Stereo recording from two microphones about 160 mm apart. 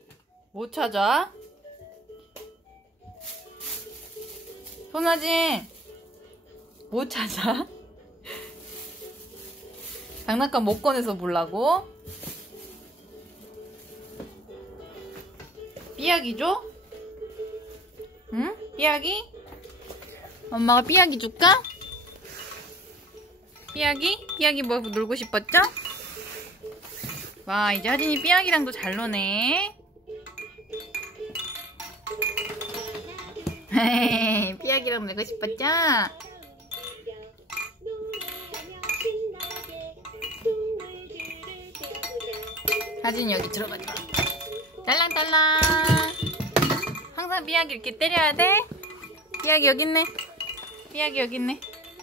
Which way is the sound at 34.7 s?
20° left (ahead or behind).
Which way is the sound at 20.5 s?
20° left (ahead or behind).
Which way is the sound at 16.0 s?
Centre (ahead or behind).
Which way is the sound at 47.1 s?
15° left (ahead or behind).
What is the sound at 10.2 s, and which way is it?
Speech, centre (ahead or behind).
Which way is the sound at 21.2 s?
30° left (ahead or behind).